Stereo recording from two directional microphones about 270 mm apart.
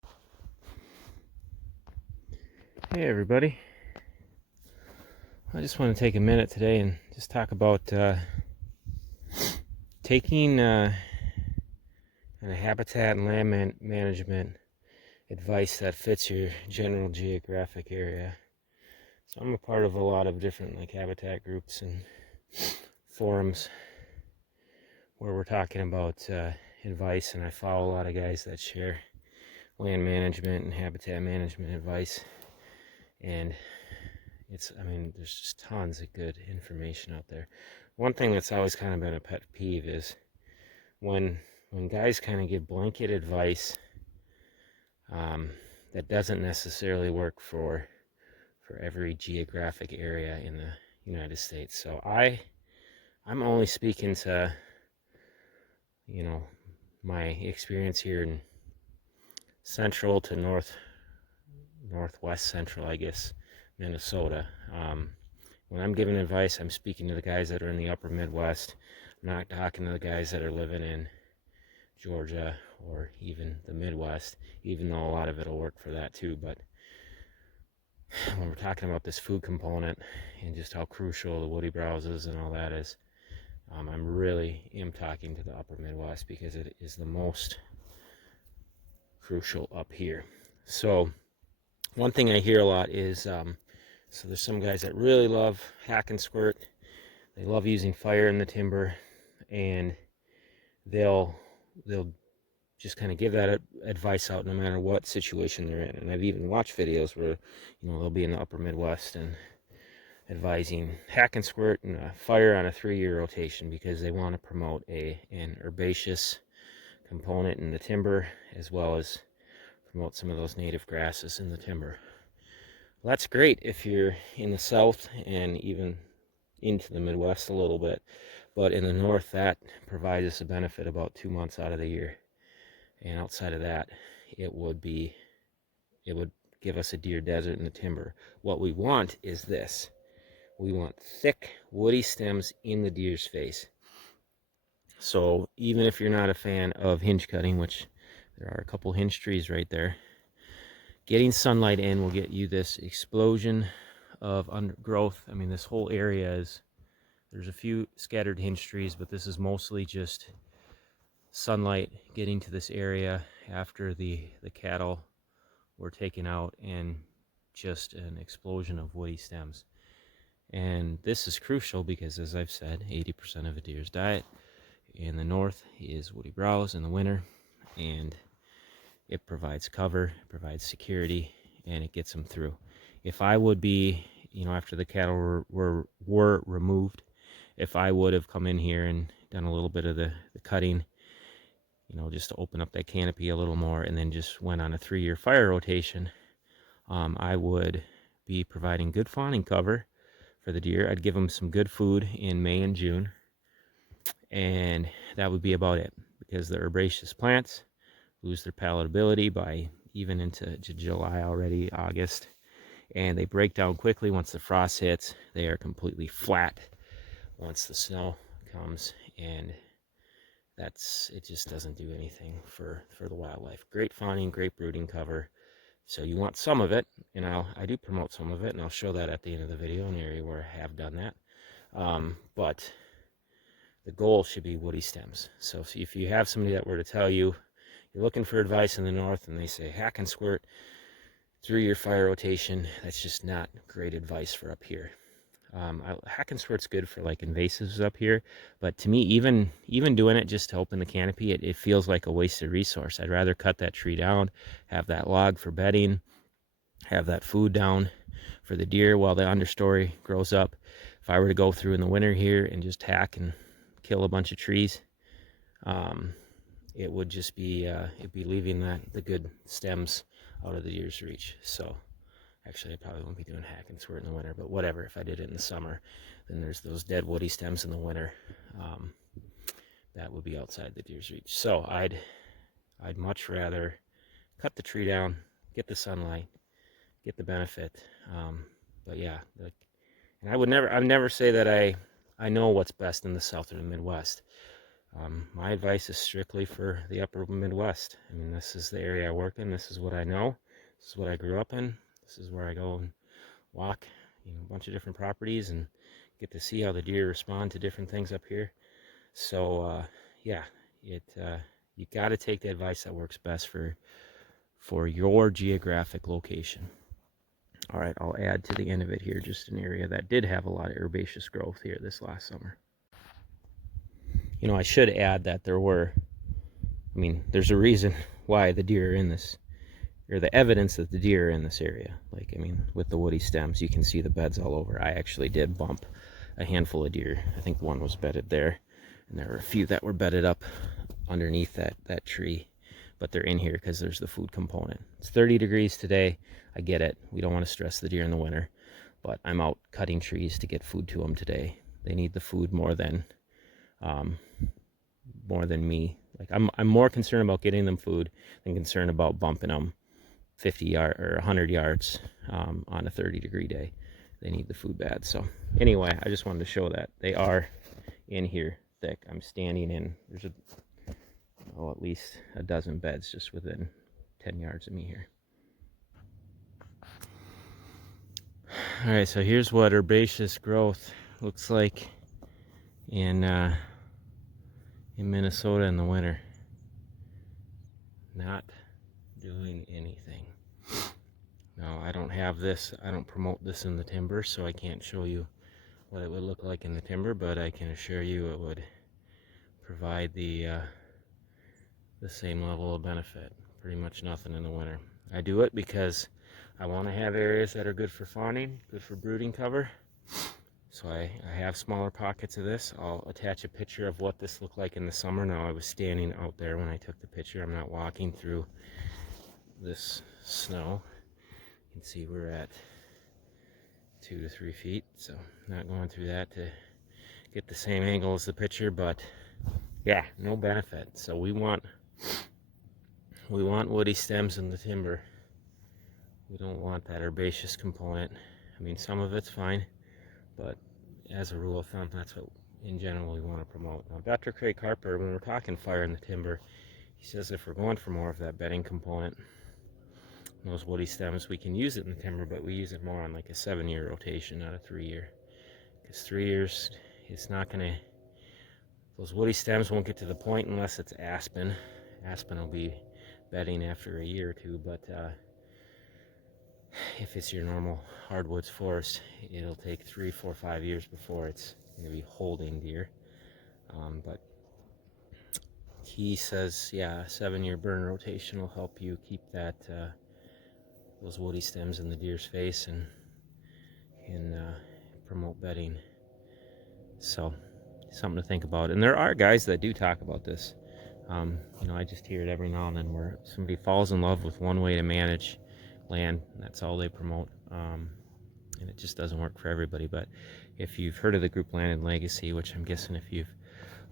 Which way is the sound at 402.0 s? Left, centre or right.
Centre.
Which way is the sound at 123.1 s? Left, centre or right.
Centre.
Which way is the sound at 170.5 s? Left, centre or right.
Centre.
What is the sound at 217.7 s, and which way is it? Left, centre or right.
Speech, centre.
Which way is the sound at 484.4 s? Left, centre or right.
Centre.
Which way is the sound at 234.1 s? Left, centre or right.
Centre.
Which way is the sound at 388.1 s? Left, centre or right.
Centre.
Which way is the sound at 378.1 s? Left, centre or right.
Centre.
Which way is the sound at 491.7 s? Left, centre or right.
Centre.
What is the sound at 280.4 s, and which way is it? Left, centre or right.
Speech, right.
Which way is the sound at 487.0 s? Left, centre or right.
Centre.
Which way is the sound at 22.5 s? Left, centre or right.
Centre.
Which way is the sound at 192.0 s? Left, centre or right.
Centre.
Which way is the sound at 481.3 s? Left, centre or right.
Centre.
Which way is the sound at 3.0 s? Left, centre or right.
Centre.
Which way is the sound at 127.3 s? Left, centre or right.
Right.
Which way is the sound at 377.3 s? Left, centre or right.
Centre.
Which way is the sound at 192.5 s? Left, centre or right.
Centre.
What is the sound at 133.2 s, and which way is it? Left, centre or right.
Speech, centre.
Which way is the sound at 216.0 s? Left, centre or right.
Centre.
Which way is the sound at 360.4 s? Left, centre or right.
Centre.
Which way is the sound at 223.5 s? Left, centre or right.
Centre.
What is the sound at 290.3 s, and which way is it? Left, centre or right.
Speech, centre.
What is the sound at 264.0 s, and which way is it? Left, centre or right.
Speech, centre.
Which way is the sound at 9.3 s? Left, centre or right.
Centre.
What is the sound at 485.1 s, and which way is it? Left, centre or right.
Speech, centre.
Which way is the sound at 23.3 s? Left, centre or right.
Centre.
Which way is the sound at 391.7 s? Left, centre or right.
Centre.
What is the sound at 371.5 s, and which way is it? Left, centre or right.
Speech, centre.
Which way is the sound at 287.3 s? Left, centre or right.
Centre.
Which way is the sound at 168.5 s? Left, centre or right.
Centre.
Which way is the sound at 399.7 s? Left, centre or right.
Centre.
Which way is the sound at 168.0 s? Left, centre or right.
Centre.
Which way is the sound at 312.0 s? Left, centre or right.
Centre.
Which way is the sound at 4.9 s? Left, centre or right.
Centre.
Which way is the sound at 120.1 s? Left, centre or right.
Centre.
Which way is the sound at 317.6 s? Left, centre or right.
Centre.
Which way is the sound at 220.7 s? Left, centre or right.
Centre.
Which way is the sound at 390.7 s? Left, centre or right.
Centre.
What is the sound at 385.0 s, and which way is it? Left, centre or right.
Speech, centre.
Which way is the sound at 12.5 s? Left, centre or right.
Centre.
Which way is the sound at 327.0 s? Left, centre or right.
Centre.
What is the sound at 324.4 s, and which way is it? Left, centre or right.
Speech, centre.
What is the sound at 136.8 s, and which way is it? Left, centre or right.
Speech, centre.